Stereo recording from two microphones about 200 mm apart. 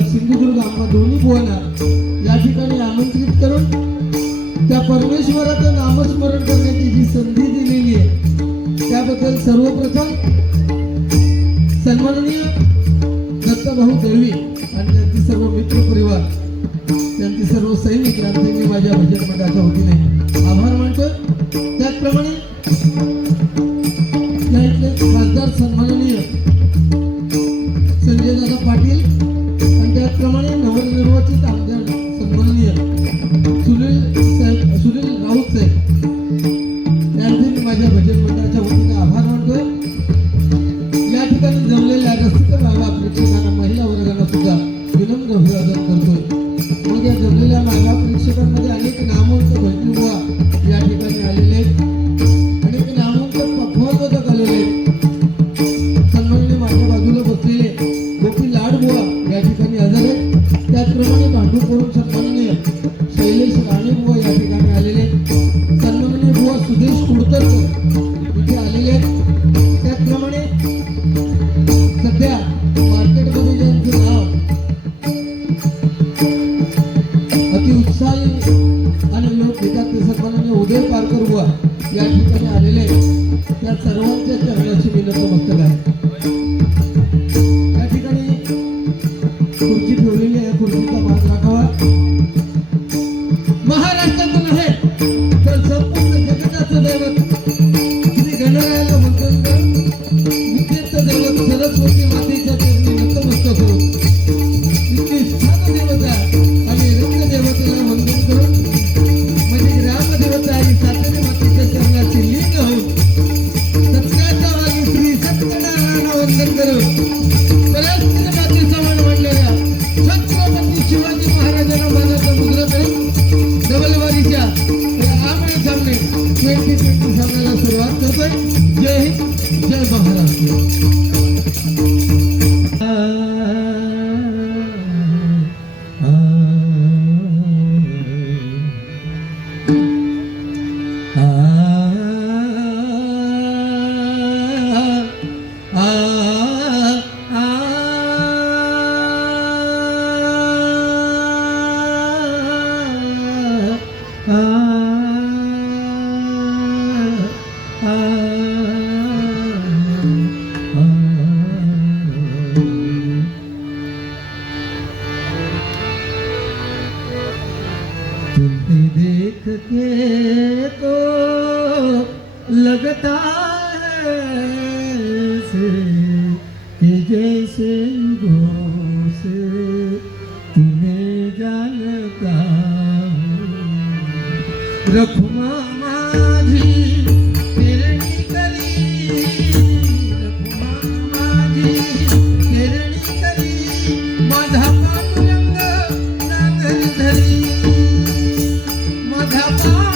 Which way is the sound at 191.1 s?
55° right (ahead or behind).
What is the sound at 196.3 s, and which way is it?
Music, 55° right (ahead or behind).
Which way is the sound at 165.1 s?
55° right (ahead or behind).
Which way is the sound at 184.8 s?
55° right (ahead or behind).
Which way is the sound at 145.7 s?
55° right (ahead or behind).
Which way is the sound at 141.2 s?
55° right (ahead or behind).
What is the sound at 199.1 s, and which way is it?
Music, 55° right (ahead or behind).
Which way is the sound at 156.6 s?
55° right (ahead or behind).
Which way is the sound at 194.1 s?
55° right (ahead or behind).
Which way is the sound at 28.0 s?
55° right (ahead or behind).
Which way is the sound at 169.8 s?
55° right (ahead or behind).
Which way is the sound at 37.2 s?
55° right (ahead or behind).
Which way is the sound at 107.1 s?
55° right (ahead or behind).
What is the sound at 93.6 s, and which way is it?
Music, 55° right (ahead or behind).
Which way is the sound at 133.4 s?
55° right (ahead or behind).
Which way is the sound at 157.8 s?
55° right (ahead or behind).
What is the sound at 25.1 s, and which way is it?
Music, 55° right (ahead or behind).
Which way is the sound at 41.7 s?
55° right (ahead or behind).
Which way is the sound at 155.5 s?
55° right (ahead or behind).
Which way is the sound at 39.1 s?
55° right (ahead or behind).